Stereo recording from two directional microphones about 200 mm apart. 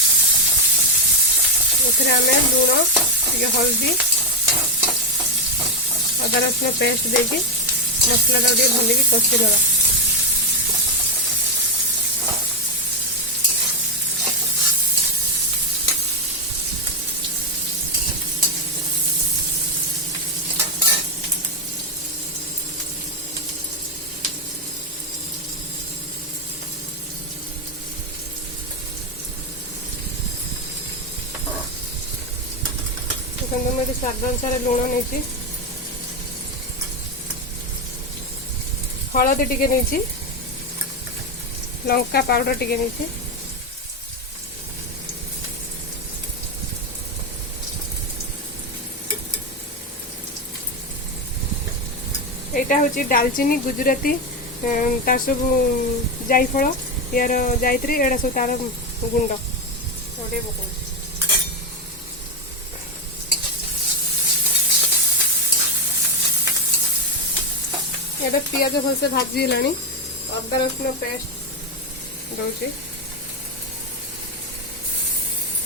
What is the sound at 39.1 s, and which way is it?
Speech, 45° left (ahead or behind).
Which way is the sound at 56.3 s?
45° left (ahead or behind).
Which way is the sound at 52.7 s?
45° left (ahead or behind).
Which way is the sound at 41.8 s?
50° left (ahead or behind).